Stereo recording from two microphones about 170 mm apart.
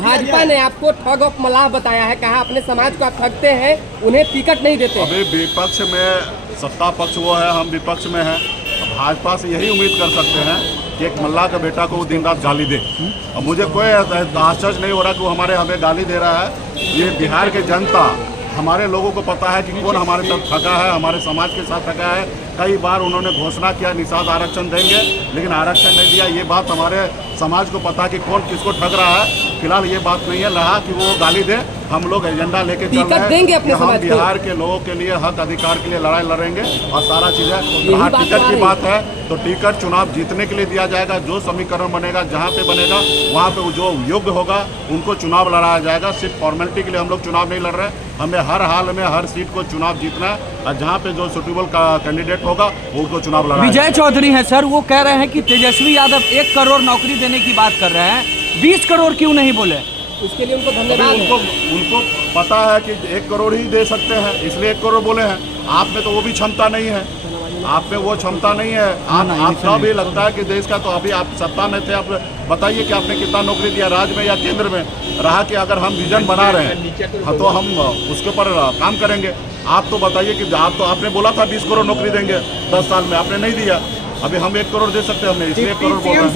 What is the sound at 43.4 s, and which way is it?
Speech, 5° left (ahead or behind).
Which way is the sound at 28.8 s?
Centre (ahead or behind).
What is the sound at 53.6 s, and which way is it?
Speech, 15° right (ahead or behind).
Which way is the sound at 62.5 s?
10° left (ahead or behind).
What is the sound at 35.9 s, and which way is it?
A man's voice, 10° left (ahead or behind).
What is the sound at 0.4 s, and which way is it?
Speech, 40° right (ahead or behind).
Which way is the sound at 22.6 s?
5° left (ahead or behind).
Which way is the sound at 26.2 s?
15° left (ahead or behind).